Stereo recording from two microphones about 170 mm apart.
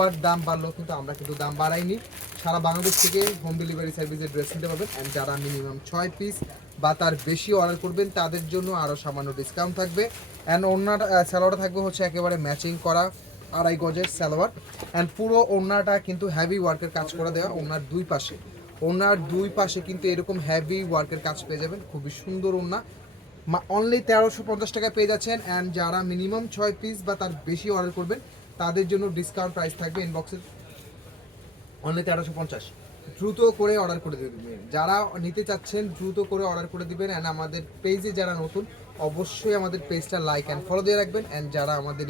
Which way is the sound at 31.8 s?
30° left (ahead or behind).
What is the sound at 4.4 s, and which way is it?
Speech, 30° left (ahead or behind).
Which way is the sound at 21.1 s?
30° left (ahead or behind).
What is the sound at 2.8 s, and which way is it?
Speech, 20° right (ahead or behind).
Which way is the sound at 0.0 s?
30° left (ahead or behind).